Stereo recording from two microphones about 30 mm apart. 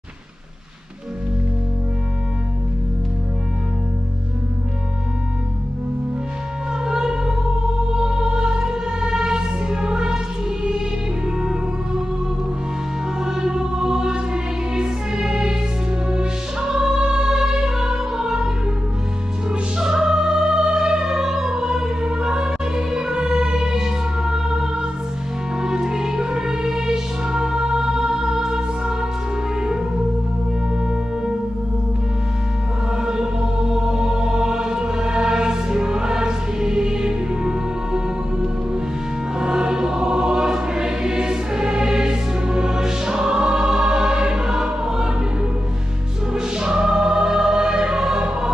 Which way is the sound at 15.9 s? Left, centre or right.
Right.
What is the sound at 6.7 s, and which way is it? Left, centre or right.
Music, centre.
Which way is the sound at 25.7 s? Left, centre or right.
Right.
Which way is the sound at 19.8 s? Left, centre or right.
Right.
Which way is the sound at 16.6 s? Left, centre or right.
Right.